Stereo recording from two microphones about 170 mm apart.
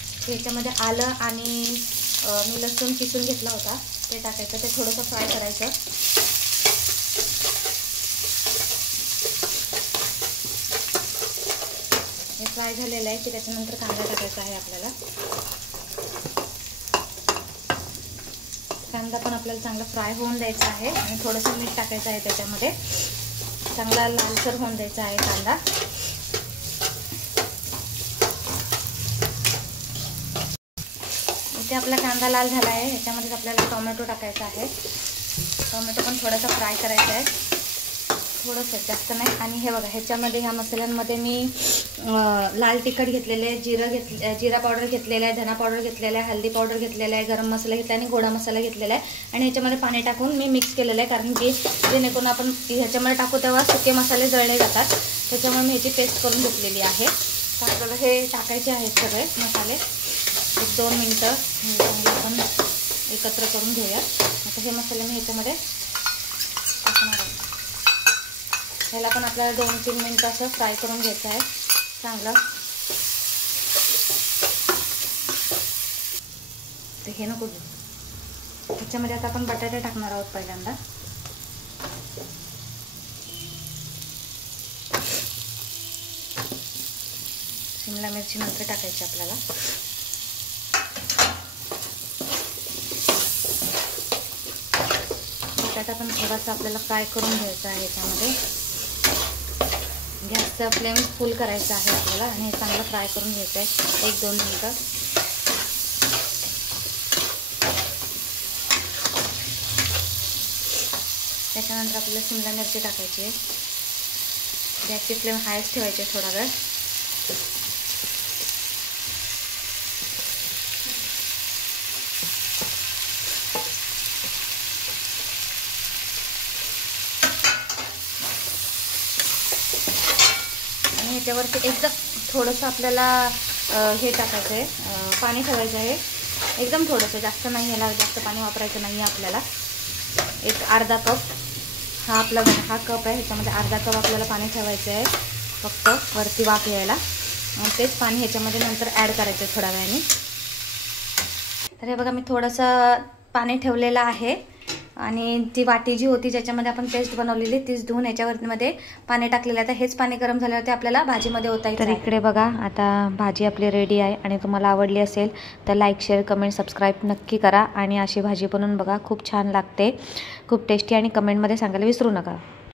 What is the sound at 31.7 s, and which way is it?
Stir, 5° right (ahead or behind).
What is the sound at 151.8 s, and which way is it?
A woman's voice, 5° left (ahead or behind).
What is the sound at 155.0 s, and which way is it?
A woman's voice, 10° right (ahead or behind).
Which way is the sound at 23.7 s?
30° right (ahead or behind).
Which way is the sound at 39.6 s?
20° right (ahead or behind).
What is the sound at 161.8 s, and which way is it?
A woman's voice, 5° left (ahead or behind).